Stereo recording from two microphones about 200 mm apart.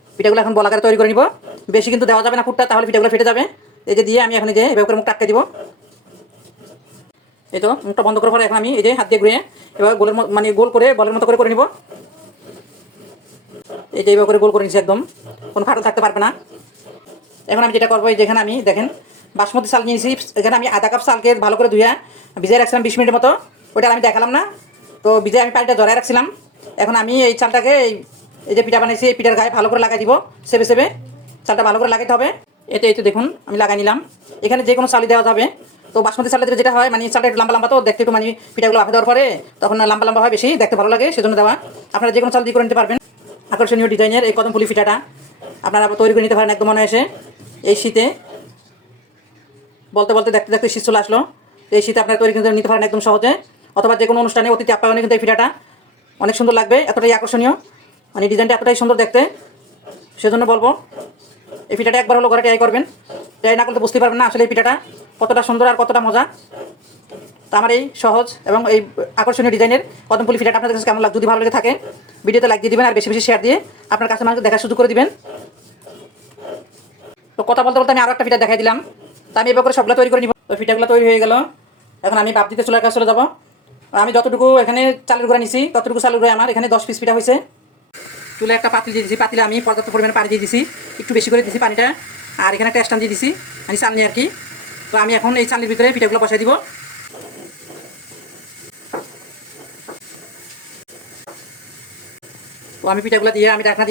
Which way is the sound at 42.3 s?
30° left (ahead or behind).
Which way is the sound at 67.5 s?
25° left (ahead or behind).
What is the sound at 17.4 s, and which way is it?
A woman's voice, 35° left (ahead or behind).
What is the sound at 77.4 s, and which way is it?
Speech, 25° left (ahead or behind).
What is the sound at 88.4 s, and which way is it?
A woman's voice, 55° left (ahead or behind).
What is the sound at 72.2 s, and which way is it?
Speech, 25° left (ahead or behind).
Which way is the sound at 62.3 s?
30° left (ahead or behind).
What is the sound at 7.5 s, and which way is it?
Speech, 25° left (ahead or behind).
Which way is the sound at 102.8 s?
55° left (ahead or behind).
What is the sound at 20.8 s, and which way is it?
Speech, 30° left (ahead or behind).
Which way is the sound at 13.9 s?
25° left (ahead or behind).